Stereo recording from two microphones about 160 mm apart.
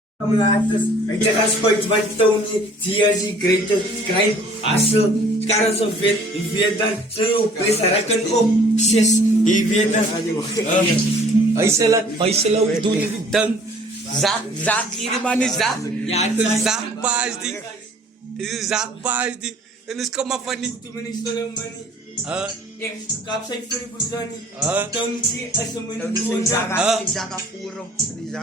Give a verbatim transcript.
Aitakaspojtwać tą tiazi greater grind asal sekarang Soviet Vietnam seluruh bersarakan obses Vietnam Faisal Faisal Dudang Zak Zakir mana Zak Zak pasti Zak pasti terus kau apa ni tu mana istilah mana ah yang kapsai pun berani ah tangji asam mana ah Zak Zak puro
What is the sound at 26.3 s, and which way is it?
Speech, 15° left (ahead or behind).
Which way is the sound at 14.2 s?
5° left (ahead or behind).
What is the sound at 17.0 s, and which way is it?
A man's voice, 5° right (ahead or behind).